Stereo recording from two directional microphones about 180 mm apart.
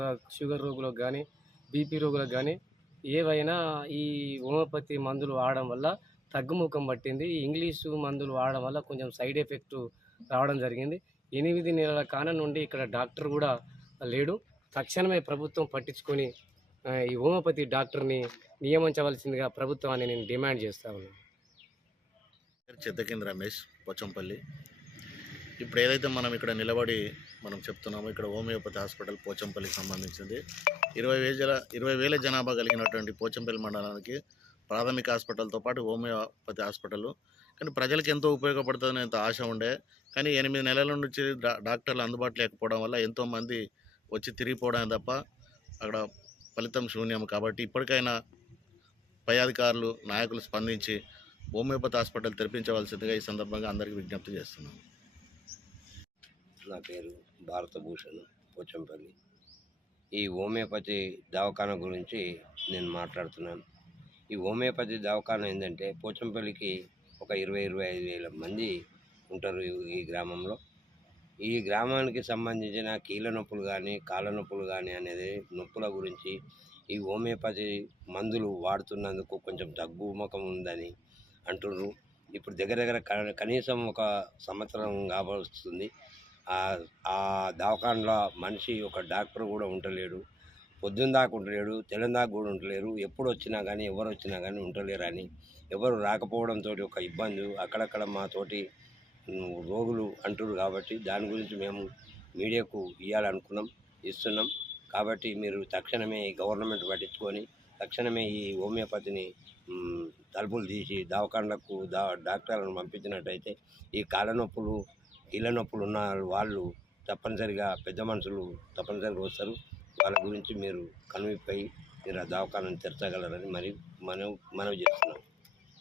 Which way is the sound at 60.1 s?
10° right (ahead or behind).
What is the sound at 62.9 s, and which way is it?
Speech, 10° right (ahead or behind).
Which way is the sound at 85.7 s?
10° right (ahead or behind).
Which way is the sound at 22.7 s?
5° right (ahead or behind).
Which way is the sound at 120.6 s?
5° right (ahead or behind).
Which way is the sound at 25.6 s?
5° right (ahead or behind).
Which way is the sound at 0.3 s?
10° right (ahead or behind).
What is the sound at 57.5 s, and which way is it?
Speech, 5° right (ahead or behind).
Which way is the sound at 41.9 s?
5° right (ahead or behind).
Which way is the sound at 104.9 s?
10° right (ahead or behind).